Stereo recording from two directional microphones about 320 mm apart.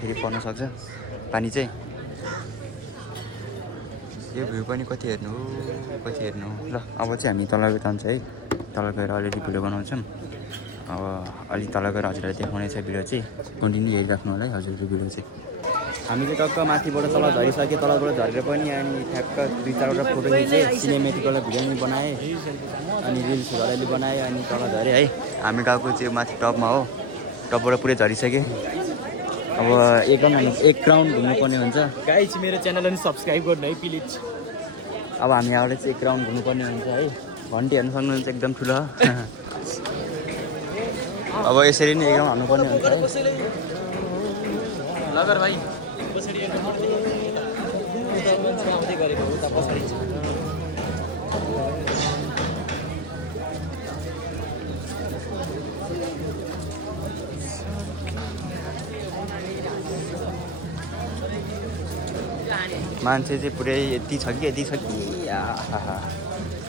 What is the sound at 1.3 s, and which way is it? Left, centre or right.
Speech, centre.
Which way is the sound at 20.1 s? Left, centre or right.
Right.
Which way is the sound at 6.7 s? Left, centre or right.
Centre.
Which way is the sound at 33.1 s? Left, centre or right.
Centre.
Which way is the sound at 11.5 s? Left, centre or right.
Centre.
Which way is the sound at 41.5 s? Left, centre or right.
Centre.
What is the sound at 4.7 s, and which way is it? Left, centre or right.
Speech, centre.